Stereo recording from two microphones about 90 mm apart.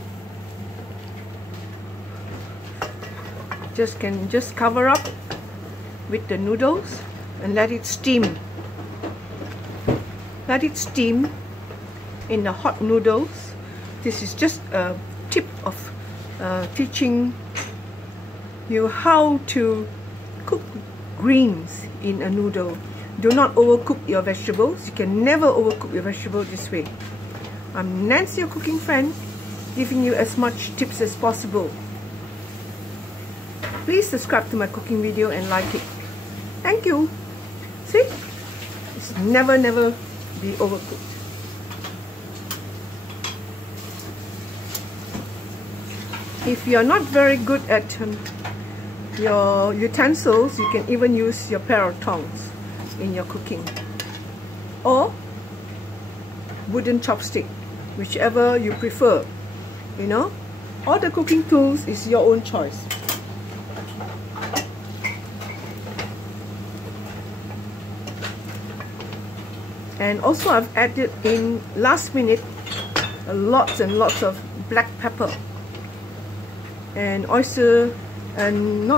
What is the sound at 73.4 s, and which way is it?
Speech, 35° left (ahead or behind).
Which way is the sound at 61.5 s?
25° left (ahead or behind).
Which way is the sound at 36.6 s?
35° left (ahead or behind).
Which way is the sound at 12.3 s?
15° left (ahead or behind).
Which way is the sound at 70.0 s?
30° left (ahead or behind).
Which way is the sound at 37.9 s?
30° left (ahead or behind).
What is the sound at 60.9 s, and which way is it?
Speech, 35° left (ahead or behind).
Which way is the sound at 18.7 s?
20° left (ahead or behind).